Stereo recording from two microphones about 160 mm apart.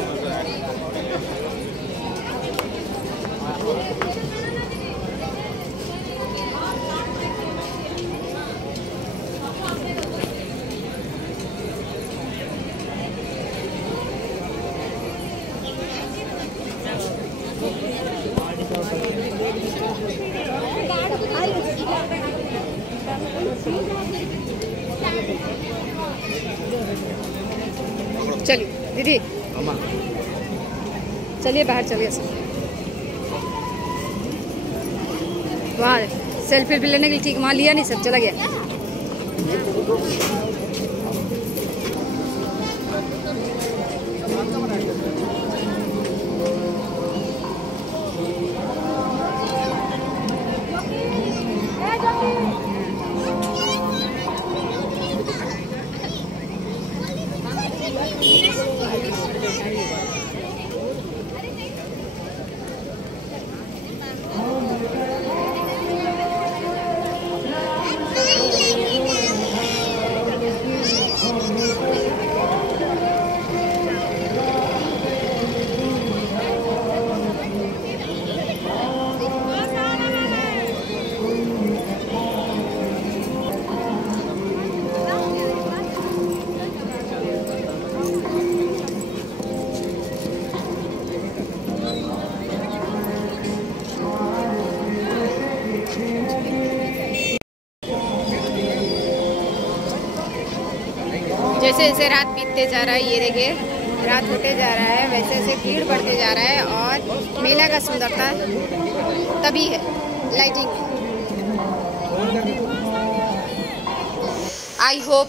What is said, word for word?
चलिए दीदी, चलिए बाहर चलिए सब। वहाँ सेल्फी भी लेने के लिए ठीक, वहाँ लिया नहीं, सब चला गया। जैसे जैसे रात बीतते जा रहा है, ये देखिए रात होते जा रहा है, वैसे वैसे भीड़ बढ़ते जा रहा है और मेला का सुंदरता तभी है लाइटिंग। I hope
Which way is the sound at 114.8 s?
Centre (ahead or behind).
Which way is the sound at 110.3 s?
20° right (ahead or behind).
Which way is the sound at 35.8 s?
15° right (ahead or behind).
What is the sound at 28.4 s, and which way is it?
Speech, 10° right (ahead or behind).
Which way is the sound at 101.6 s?
Centre (ahead or behind).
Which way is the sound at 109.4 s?
Centre (ahead or behind).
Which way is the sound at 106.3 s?
5° right (ahead or behind).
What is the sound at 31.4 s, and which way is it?
Speech, 15° right (ahead or behind).